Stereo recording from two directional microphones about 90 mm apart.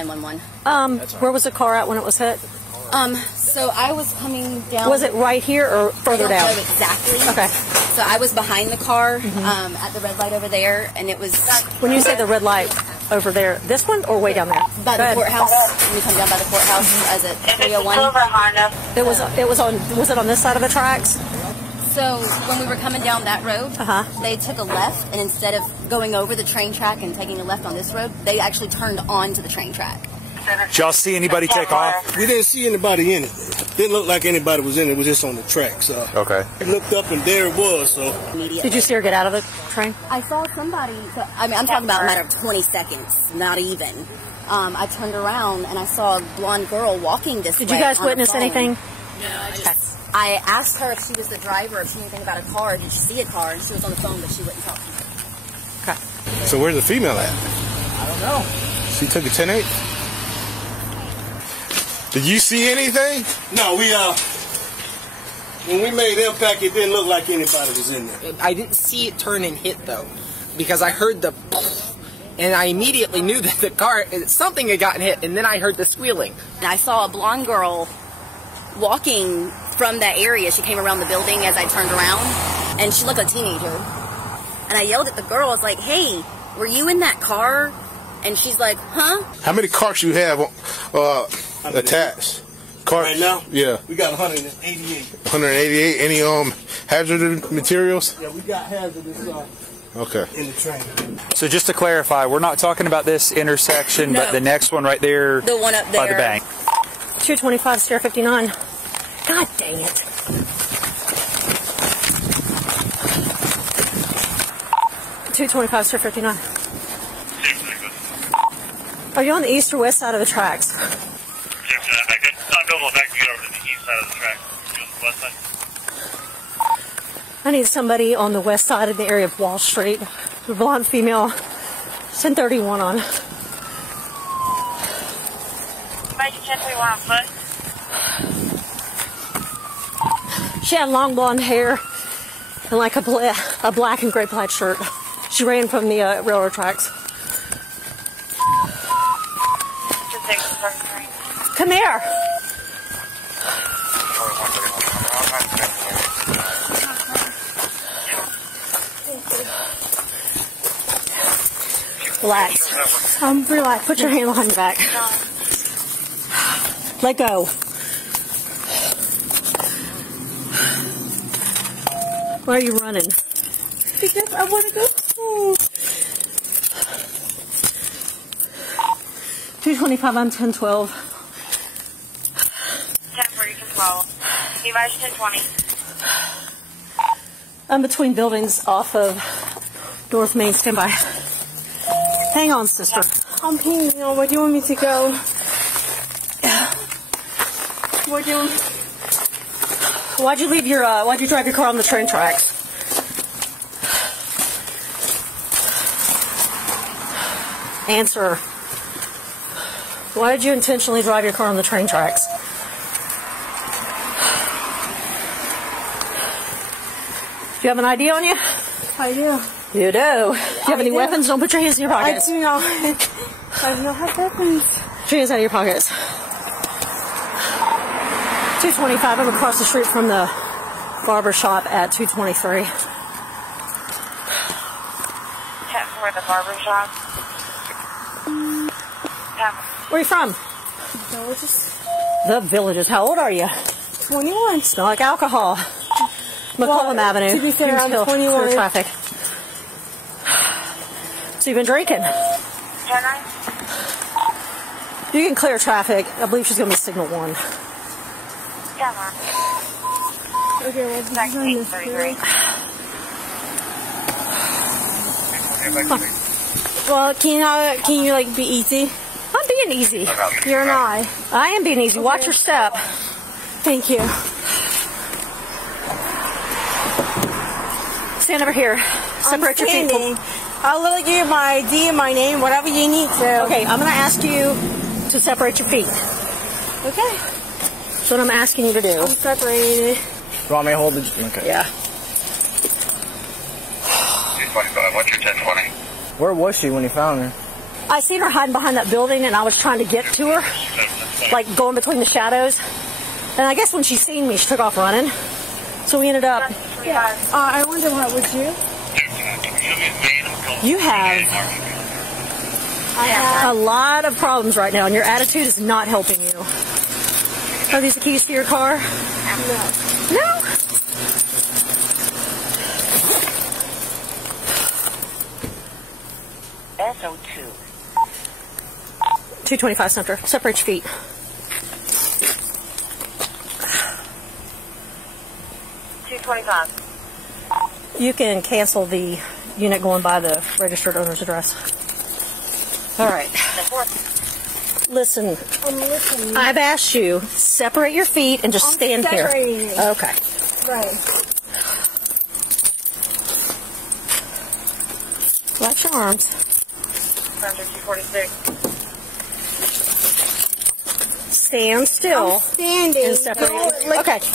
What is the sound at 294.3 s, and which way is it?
Speech, 10° left (ahead or behind).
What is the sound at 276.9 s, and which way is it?
Vehicle, 10° left (ahead or behind).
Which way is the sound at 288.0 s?
20° right (ahead or behind).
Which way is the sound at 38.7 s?
10° right (ahead or behind).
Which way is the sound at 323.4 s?
Centre (ahead or behind).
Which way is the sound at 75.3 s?
15° right (ahead or behind).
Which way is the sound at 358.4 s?
15° left (ahead or behind).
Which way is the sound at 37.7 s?
15° right (ahead or behind).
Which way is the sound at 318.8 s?
15° right (ahead or behind).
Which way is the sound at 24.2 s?
15° left (ahead or behind).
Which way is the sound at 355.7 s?
15° right (ahead or behind).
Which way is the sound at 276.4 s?
Centre (ahead or behind).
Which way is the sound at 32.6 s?
15° left (ahead or behind).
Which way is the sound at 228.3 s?
Centre (ahead or behind).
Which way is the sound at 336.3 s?
10° right (ahead or behind).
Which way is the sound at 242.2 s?
15° right (ahead or behind).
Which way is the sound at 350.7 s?
25° left (ahead or behind).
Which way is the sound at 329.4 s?
20° right (ahead or behind).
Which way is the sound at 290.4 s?
15° left (ahead or behind).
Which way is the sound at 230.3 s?
20° left (ahead or behind).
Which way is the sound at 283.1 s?
15° left (ahead or behind).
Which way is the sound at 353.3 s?
20° right (ahead or behind).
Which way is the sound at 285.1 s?
20° right (ahead or behind).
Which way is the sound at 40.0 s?
25° left (ahead or behind).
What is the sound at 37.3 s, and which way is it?
Speech, centre (ahead or behind).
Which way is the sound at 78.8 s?
10° right (ahead or behind).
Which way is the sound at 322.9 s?
20° left (ahead or behind).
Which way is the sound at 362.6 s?
5° left (ahead or behind).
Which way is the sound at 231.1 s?
20° right (ahead or behind).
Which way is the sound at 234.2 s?
20° right (ahead or behind).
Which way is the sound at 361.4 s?
20° right (ahead or behind).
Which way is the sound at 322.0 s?
Centre (ahead or behind).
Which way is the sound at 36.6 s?
30° left (ahead or behind).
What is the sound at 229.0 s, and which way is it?
Speech, 15° right (ahead or behind).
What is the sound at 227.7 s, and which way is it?
Vehicle, 20° right (ahead or behind).